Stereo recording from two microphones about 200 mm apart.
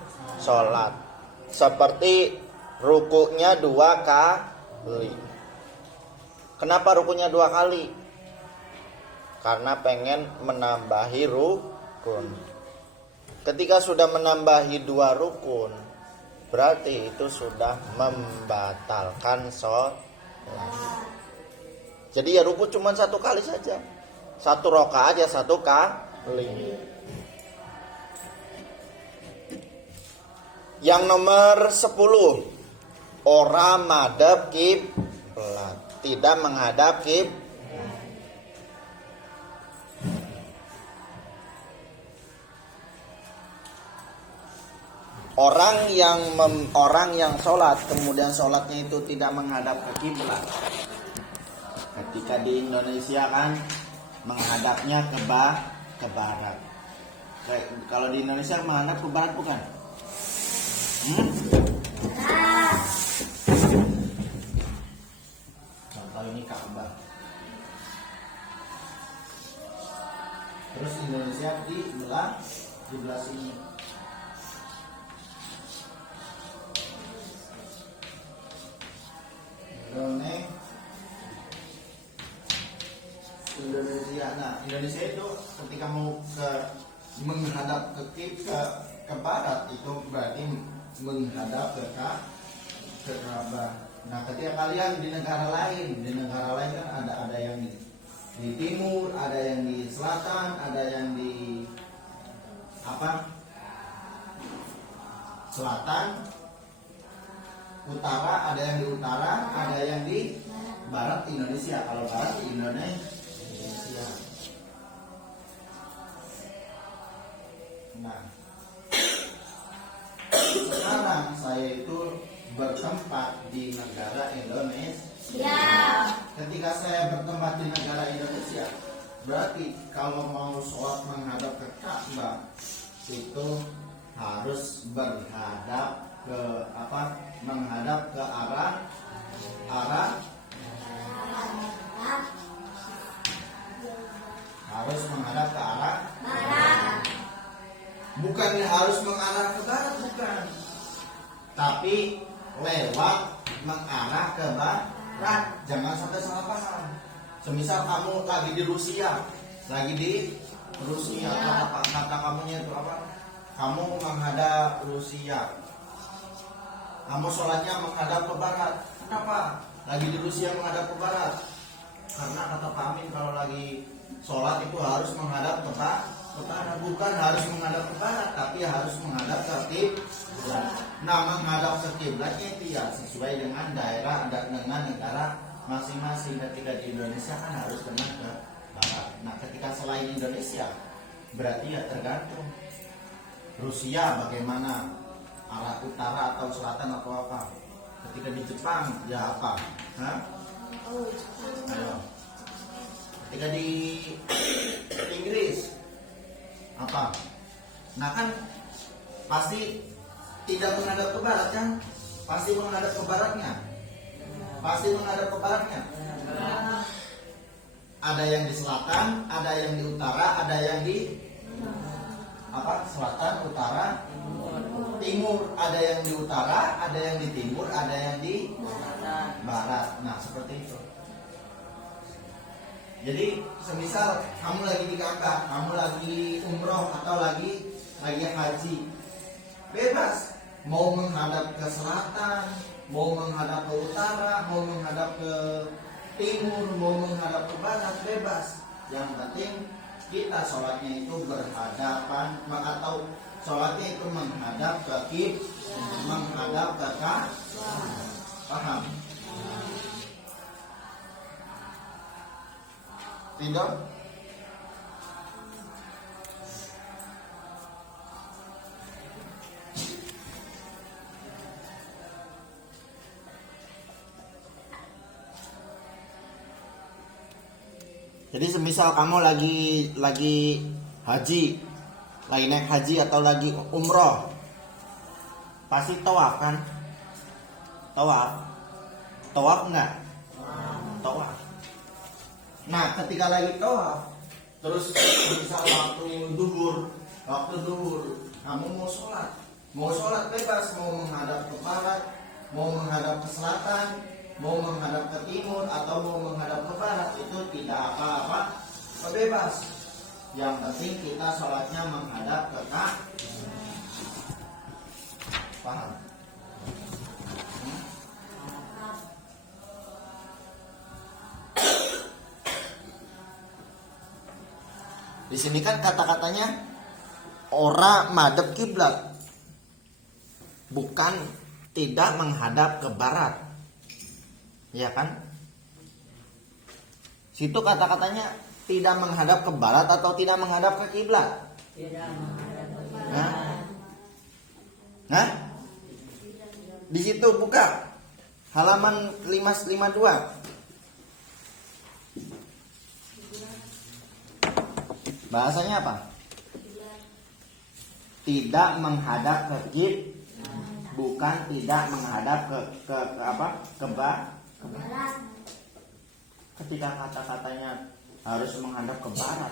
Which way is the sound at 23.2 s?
40° right (ahead or behind).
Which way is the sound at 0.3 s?
35° right (ahead or behind).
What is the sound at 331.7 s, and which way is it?
A man's voice, 45° right (ahead or behind).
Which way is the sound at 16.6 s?
40° right (ahead or behind).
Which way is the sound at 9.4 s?
40° right (ahead or behind).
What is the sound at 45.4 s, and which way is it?
A man's voice, 35° right (ahead or behind).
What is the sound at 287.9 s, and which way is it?
A man's voice, 35° right (ahead or behind).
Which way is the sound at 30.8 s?
40° right (ahead or behind).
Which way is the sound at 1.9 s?
40° right (ahead or behind).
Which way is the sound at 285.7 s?
40° right (ahead or behind).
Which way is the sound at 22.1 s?
35° right (ahead or behind).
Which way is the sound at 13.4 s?
35° right (ahead or behind).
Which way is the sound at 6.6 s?
35° right (ahead or behind).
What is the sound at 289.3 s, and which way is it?
Speech, 30° right (ahead or behind).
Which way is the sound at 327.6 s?
15° right (ahead or behind).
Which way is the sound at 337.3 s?
35° right (ahead or behind).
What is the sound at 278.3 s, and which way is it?
A man's voice, 40° right (ahead or behind).